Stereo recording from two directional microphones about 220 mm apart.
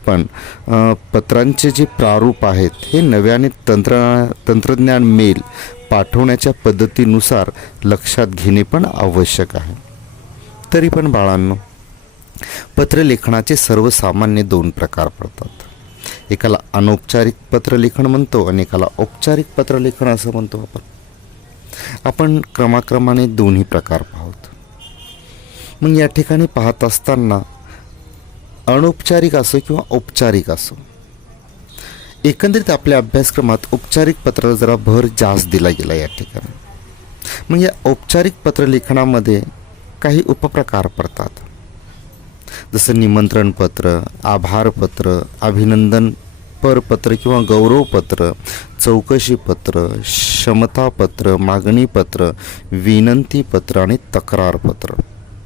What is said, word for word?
पण पत्रांचे जे प्रारूप आहेत हे नव्याने तंत्र तंत्रज्ञान मेल पाठवण्याच्या पद्धतीनुसार लक्षात घेणे पण आवश्यक आहे. तरी पण बाळांनो, पत्रलेखनाचे सर्वसामान्य दोन प्रकार पडतात. एकाला अनौपचारिक पत्रलेखन म्हणतो आणि एकाला औपचारिक पत्रलेखन असं म्हणतो आपण. आपण क्रमाक्रमाने दोन्ही प्रकार पाहतो. मग या ठिकाणी पाहत असताना अनौपचारिक असो किंवा औपचारिक असो, एकंदरीत आपल्या अभ्यासक्रमात औपचारिक पत्राला जरा भर जास्त दिला गेला या ठिकाणी. मग या औपचारिक पत्रलेखनामध्ये काही उपप्रकार पडतात, जसं निमंत्रणपत्र, आभारपत्र, अभिनंदन परपत्र किंवा गौरवपत्र, चौकशीपत्र, क्षमतापत्र, मागणीपत्र, विनंतीपत्र आणि तक्रारपत्र.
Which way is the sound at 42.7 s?
45° left (ahead or behind).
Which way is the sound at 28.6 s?
50° left (ahead or behind).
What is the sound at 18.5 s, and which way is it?
Speech, 50° left (ahead or behind).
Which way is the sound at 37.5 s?
50° left (ahead or behind).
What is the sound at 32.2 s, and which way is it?
Speech, 45° left (ahead or behind).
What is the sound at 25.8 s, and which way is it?
Speech, 50° left (ahead or behind).